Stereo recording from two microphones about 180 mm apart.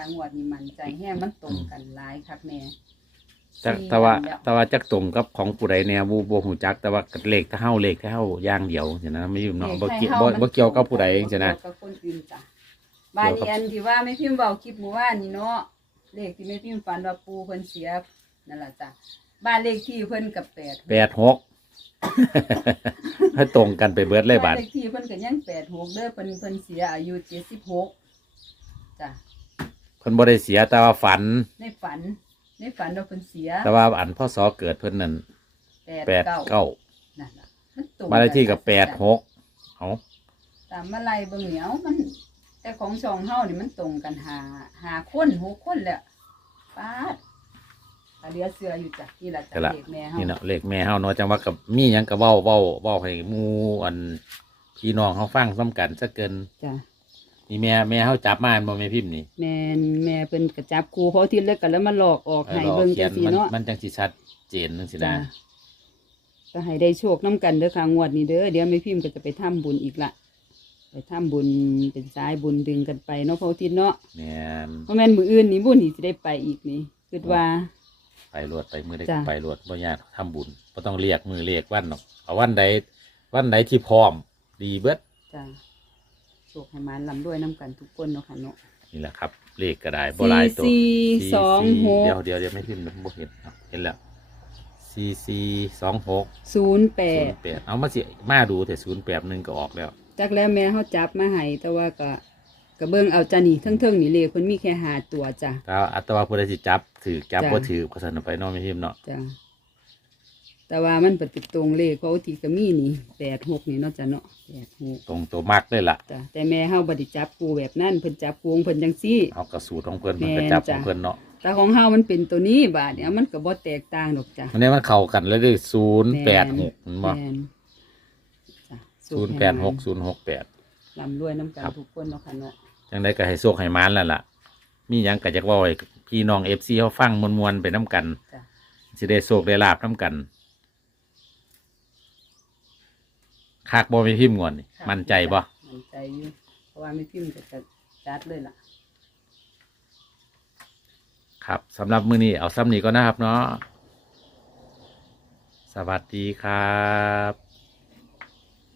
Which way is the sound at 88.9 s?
10° right (ahead or behind).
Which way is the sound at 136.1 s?
10° right (ahead or behind).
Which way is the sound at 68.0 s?
50° left (ahead or behind).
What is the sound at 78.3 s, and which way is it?
Speech, 20° right (ahead or behind).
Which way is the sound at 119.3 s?
15° right (ahead or behind).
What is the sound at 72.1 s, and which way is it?
Speech, 50° left (ahead or behind).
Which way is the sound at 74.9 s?
45° left (ahead or behind).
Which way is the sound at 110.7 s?
50° left (ahead or behind).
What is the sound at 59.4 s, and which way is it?
Speech, 60° left (ahead or behind).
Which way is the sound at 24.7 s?
10° left (ahead or behind).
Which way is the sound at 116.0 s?
45° left (ahead or behind).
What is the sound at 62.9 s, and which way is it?
Speech, 20° right (ahead or behind).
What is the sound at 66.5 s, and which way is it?
Speech, 50° left (ahead or behind).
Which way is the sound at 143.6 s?
5° right (ahead or behind).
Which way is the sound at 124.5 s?
20° right (ahead or behind).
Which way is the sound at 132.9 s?
15° right (ahead or behind).